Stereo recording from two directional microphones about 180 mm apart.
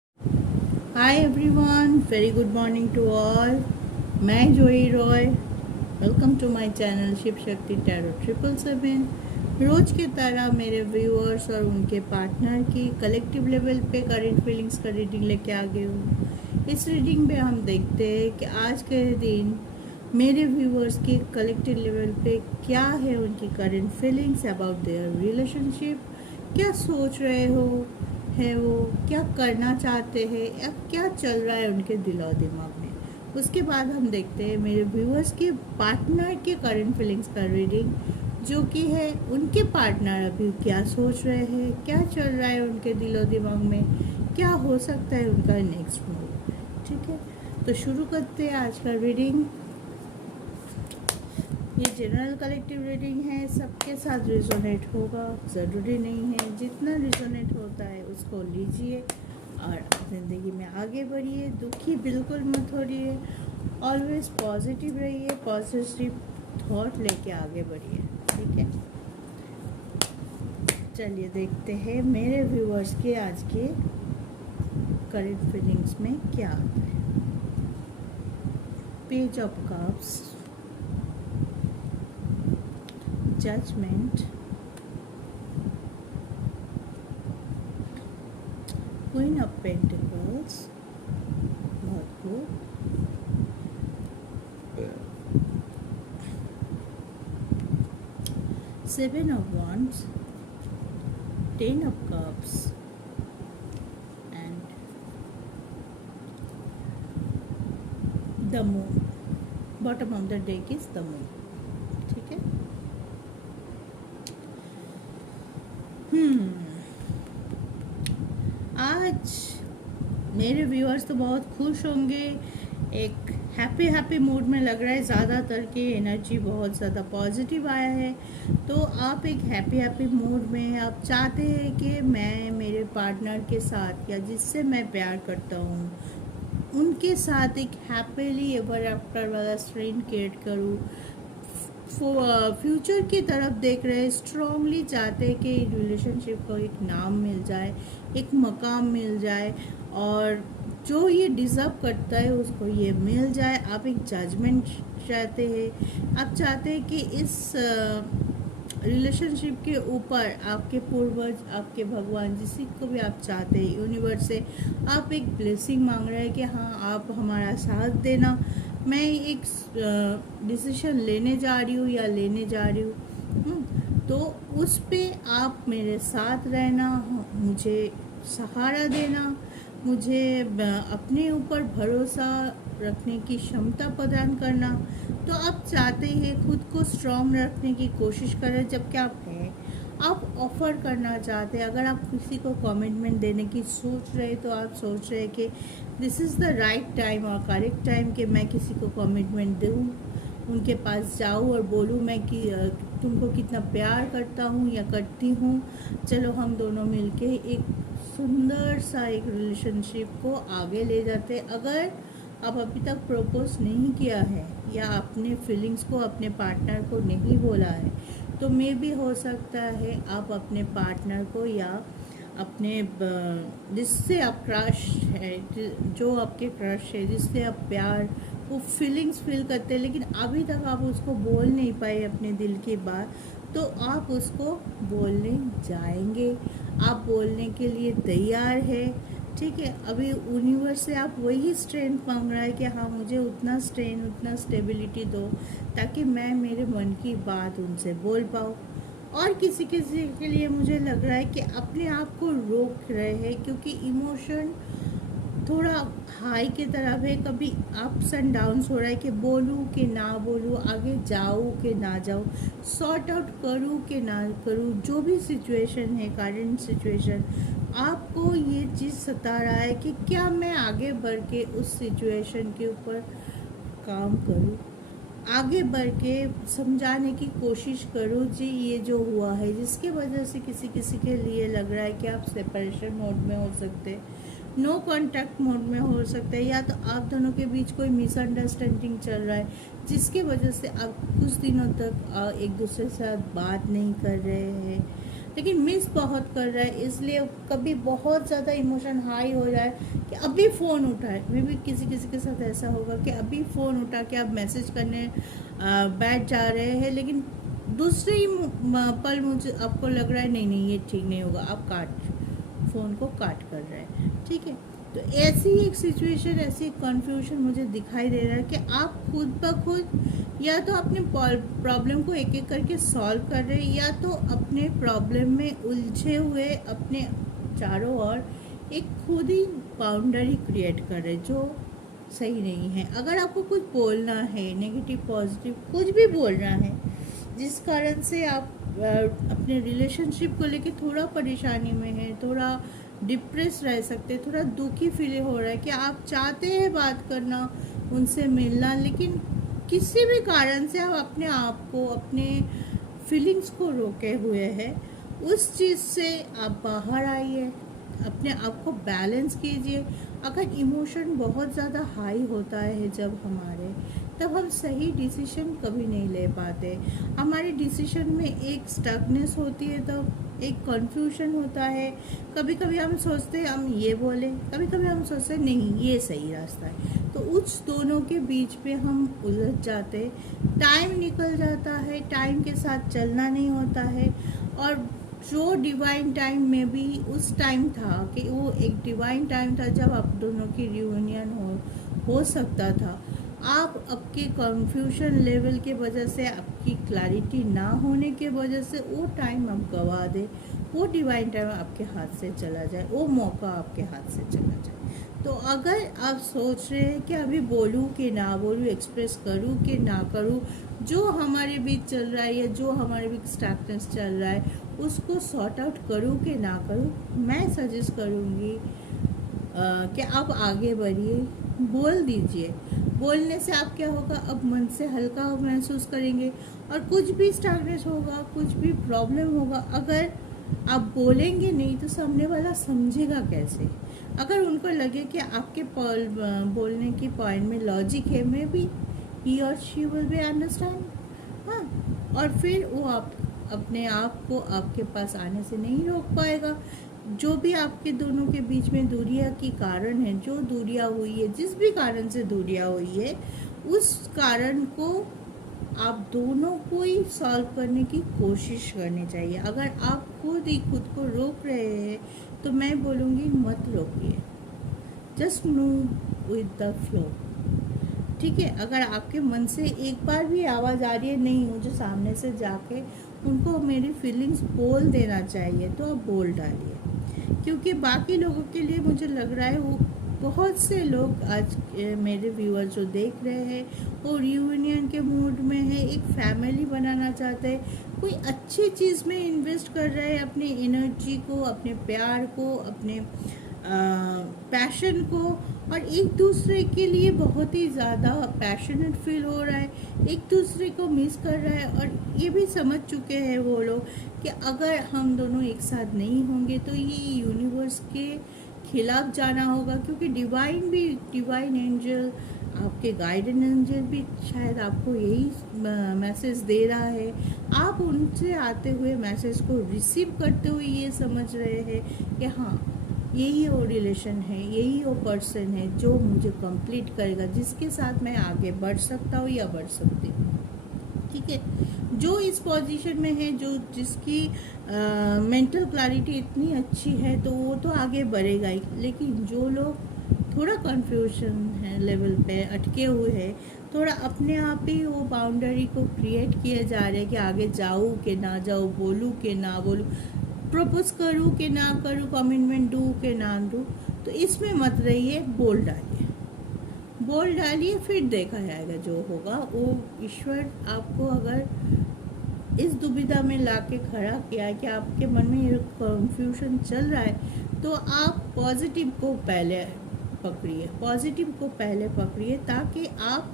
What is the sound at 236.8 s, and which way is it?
Speech, 50° right (ahead or behind).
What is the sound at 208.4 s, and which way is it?
A woman's voice, 50° right (ahead or behind).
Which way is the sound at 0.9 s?
50° right (ahead or behind).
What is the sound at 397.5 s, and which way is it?
A woman's voice, 50° right (ahead or behind).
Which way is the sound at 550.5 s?
55° right (ahead or behind).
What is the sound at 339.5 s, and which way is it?
A woman's voice, 55° right (ahead or behind).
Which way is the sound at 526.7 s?
50° right (ahead or behind).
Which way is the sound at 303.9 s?
55° right (ahead or behind).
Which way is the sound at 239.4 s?
55° right (ahead or behind).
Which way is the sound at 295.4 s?
55° right (ahead or behind).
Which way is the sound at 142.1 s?
50° right (ahead or behind).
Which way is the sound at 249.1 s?
55° right (ahead or behind).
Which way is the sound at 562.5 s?
50° right (ahead or behind).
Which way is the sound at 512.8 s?
50° right (ahead or behind).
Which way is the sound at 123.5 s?
55° right (ahead or behind).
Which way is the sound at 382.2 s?
50° right (ahead or behind).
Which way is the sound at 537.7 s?
50° right (ahead or behind).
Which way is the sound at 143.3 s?
55° right (ahead or behind).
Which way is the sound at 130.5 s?
55° right (ahead or behind).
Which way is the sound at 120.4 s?
55° right (ahead or behind).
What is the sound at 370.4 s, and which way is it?
A woman's voice, 55° right (ahead or behind).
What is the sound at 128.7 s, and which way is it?
Speech, 55° right (ahead or behind).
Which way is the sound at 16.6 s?
50° right (ahead or behind).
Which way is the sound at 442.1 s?
55° right (ahead or behind).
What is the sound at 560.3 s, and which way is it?
A woman's voice, 55° right (ahead or behind).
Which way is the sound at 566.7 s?
50° right (ahead or behind).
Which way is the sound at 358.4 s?
55° right (ahead or behind).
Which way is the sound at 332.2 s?
50° right (ahead or behind).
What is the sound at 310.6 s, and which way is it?
A woman's voice, 55° right (ahead or behind).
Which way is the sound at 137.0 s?
55° right (ahead or behind).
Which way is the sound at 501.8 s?
50° right (ahead or behind).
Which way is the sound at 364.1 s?
50° right (ahead or behind).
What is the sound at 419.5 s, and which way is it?
A woman's voice, 50° right (ahead or behind).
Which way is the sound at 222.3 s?
55° right (ahead or behind).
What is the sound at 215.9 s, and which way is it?
Speech, 55° right (ahead or behind).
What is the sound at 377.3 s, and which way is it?
A woman's voice, 55° right (ahead or behind).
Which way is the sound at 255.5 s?
55° right (ahead or behind).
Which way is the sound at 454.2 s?
55° right (ahead or behind).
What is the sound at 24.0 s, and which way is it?
Speech, 50° right (ahead or behind).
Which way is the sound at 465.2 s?
55° right (ahead or behind).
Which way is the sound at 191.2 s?
55° right (ahead or behind).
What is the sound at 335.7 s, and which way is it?
A woman's voice, 50° right (ahead or behind).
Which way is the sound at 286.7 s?
55° right (ahead or behind).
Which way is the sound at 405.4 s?
55° right (ahead or behind).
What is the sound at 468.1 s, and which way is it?
A woman's voice, 55° right (ahead or behind).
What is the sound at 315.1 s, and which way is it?
A woman's voice, 55° right (ahead or behind).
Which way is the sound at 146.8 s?
50° right (ahead or behind).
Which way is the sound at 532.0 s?
55° right (ahead or behind).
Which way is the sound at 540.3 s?
50° right (ahead or behind).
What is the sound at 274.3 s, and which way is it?
Speech, 50° right (ahead or behind).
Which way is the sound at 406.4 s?
55° right (ahead or behind).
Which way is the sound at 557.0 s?
55° right (ahead or behind).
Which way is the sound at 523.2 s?
50° right (ahead or behind).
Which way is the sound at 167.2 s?
55° right (ahead or behind).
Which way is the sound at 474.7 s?
50° right (ahead or behind).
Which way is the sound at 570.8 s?
50° right (ahead or behind).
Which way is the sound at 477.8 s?
55° right (ahead or behind).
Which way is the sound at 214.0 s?
50° right (ahead or behind).